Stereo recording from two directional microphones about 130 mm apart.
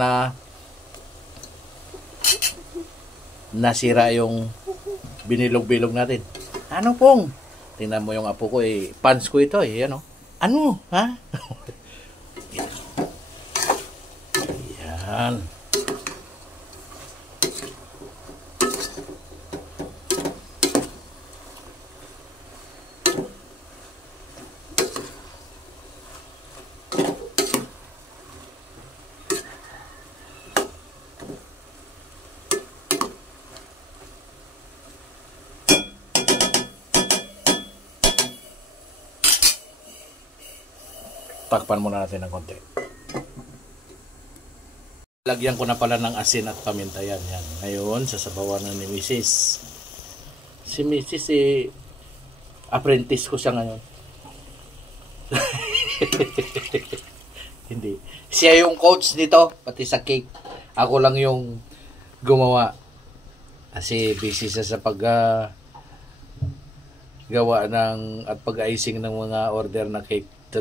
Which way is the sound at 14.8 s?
Centre (ahead or behind).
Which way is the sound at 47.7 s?
Centre (ahead or behind).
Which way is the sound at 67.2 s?
15° right (ahead or behind).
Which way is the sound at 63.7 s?
25° right (ahead or behind).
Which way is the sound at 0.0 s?
Centre (ahead or behind).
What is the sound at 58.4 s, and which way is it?
Speech, 5° right (ahead or behind).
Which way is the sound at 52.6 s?
10° right (ahead or behind).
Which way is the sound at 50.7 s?
10° right (ahead or behind).